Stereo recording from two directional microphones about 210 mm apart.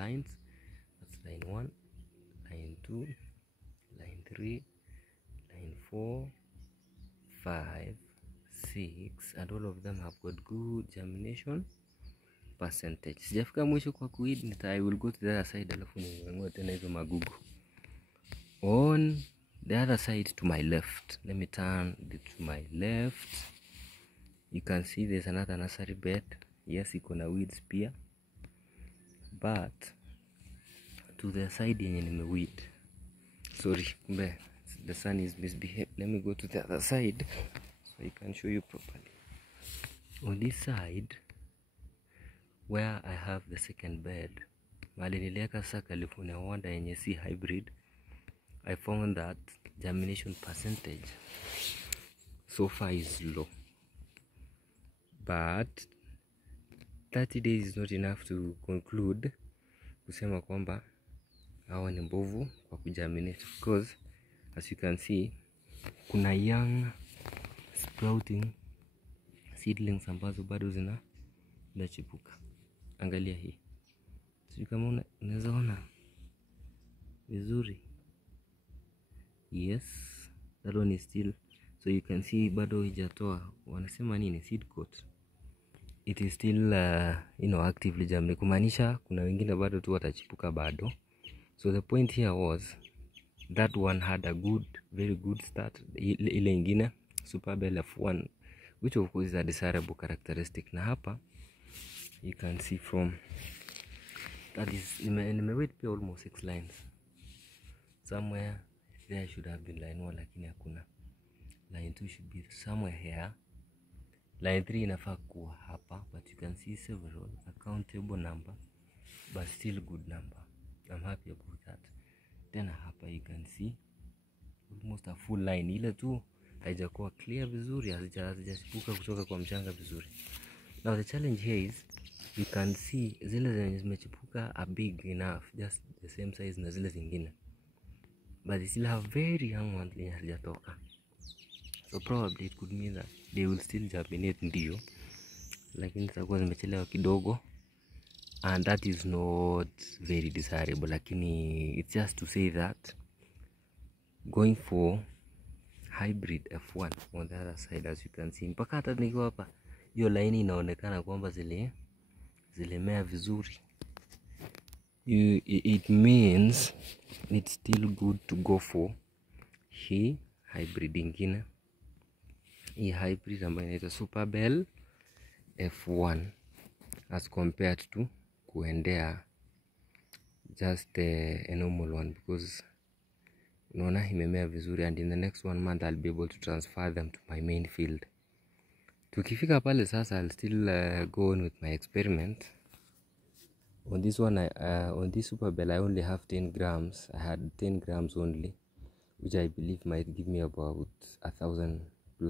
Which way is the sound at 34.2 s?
10° right (ahead or behind).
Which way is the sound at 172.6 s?
Centre (ahead or behind).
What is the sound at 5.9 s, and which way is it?
Speech, 10° left (ahead or behind).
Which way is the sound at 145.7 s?
20° left (ahead or behind).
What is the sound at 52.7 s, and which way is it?
Speech, 15° left (ahead or behind).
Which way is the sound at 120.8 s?
5° left (ahead or behind).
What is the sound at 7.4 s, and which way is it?
Speech, 5° left (ahead or behind).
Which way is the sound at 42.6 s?
Centre (ahead or behind).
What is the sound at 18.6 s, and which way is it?
Speech, 5° left (ahead or behind).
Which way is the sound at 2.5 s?
10° left (ahead or behind).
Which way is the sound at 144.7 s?
50° right (ahead or behind).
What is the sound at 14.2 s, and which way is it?
Speech, 5° right (ahead or behind).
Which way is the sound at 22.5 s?
Centre (ahead or behind).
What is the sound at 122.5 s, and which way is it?
Speech, 15° left (ahead or behind).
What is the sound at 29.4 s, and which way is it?
Speech, 10° left (ahead or behind).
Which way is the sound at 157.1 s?
10° right (ahead or behind).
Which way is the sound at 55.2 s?
5° left (ahead or behind).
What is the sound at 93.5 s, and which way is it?
Speech, 10° left (ahead or behind).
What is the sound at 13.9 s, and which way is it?
Speech, 15° left (ahead or behind).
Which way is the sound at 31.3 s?
10° left (ahead or behind).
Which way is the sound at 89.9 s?
5° left (ahead or behind).